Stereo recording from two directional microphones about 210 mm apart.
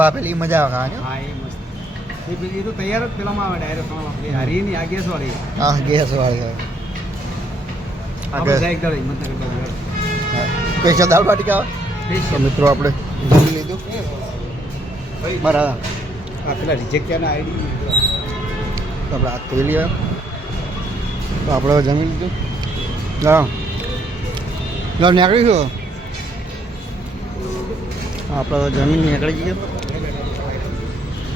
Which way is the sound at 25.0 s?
25° right (ahead or behind).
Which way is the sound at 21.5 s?
15° right (ahead or behind).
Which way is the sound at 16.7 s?
55° left (ahead or behind).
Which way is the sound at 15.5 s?
5° right (ahead or behind).